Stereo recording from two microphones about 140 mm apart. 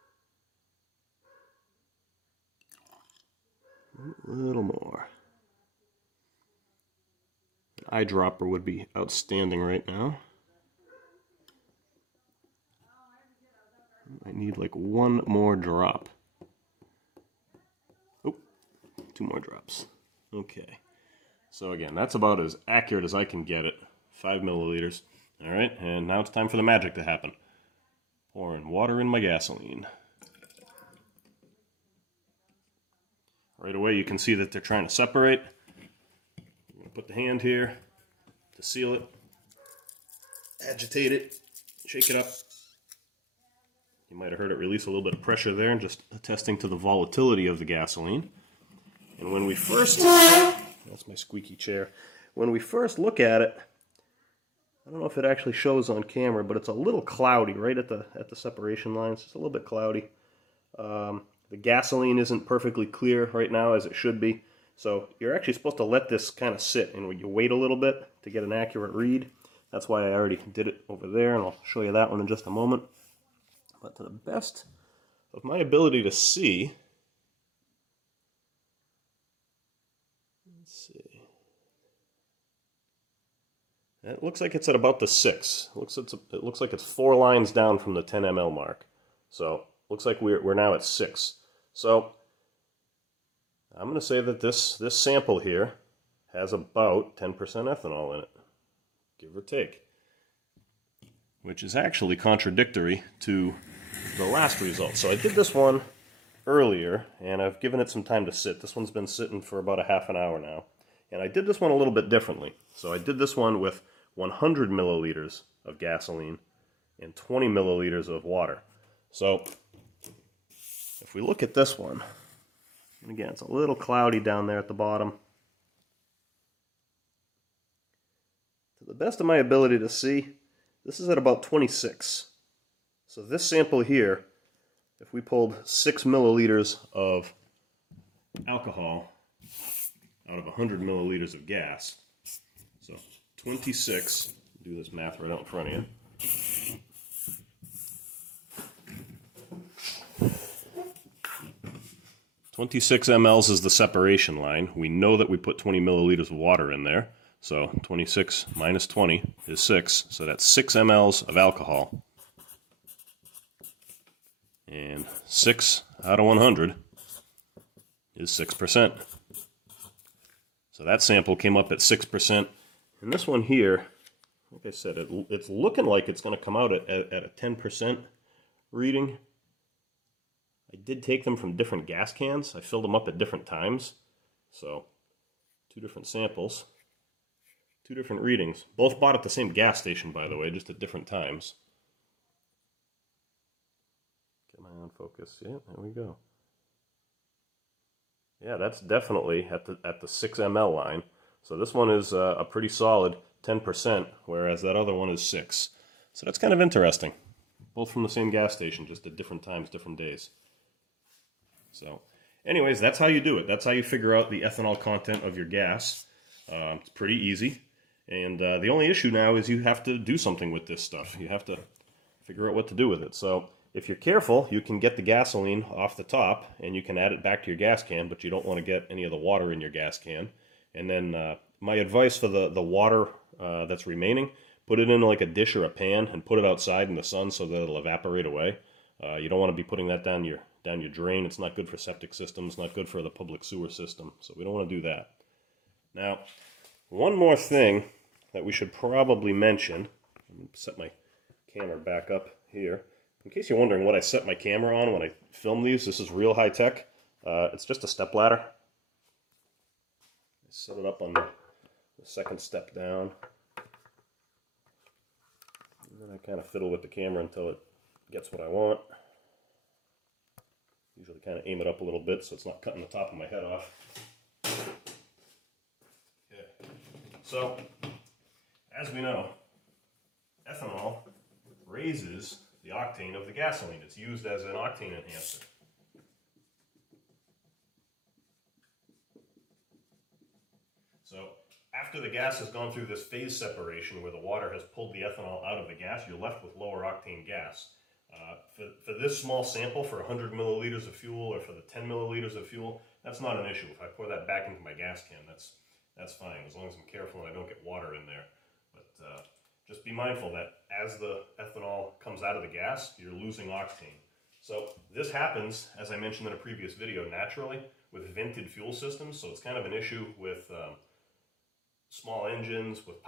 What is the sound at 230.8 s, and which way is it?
Speech, 60° right (ahead or behind).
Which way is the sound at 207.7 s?
25° right (ahead or behind).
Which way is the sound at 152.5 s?
75° right (ahead or behind).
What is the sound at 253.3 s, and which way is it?
Speech, 90° right.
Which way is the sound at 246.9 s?
55° right (ahead or behind).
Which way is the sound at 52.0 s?
20° right (ahead or behind).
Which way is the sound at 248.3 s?
65° right (ahead or behind).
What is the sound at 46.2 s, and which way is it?
Speech, 90° right.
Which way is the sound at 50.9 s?
50° right (ahead or behind).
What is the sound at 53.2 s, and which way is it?
Speech, 10° right (ahead or behind).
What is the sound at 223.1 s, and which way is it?
Speech, 25° right (ahead or behind).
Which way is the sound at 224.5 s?
35° right (ahead or behind).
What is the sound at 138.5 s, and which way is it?
Speech, 90° right.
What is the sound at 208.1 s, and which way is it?
Speech, 45° right (ahead or behind).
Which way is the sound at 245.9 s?
90° right.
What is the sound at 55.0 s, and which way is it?
Speech, 10° right (ahead or behind).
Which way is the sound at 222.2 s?
85° right.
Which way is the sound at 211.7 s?
90° right.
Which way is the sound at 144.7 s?
65° right (ahead or behind).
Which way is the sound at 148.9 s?
25° right (ahead or behind).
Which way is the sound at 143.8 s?
90° right.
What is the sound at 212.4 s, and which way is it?
Speech, 80° right.